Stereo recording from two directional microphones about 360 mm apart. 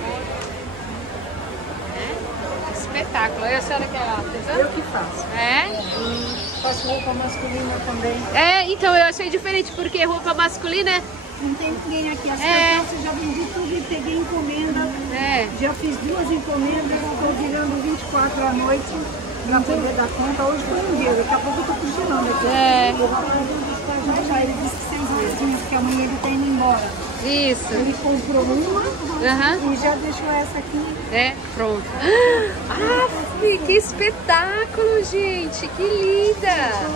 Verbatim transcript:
É? Espetáculo. Aí a senhora que é artesã? Eu que faço. É? Hum, faço roupa masculina também. É, então eu achei diferente, porque roupa masculina... Não tem ninguém aqui. As é. Carcaças já vendi tudo e peguei encomenda. É. Já fiz duas encomendas, estou virando vinte e quatro à noite para poder dar conta. Hoje foi um dia, daqui a pouco eu estou cozinhando aqui. É. O rapaz já, já ele disse que seis meses, porque amanhã ele está indo embora. Isso. Ele comprou uma uhum. e já deixou essa aqui. É, pronto. Ah, que espetáculo, gente! Que linda!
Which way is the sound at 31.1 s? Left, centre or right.
Centre.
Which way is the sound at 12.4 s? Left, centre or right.
Centre.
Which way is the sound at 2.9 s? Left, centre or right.
Centre.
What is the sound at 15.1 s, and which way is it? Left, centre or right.
Speech, centre.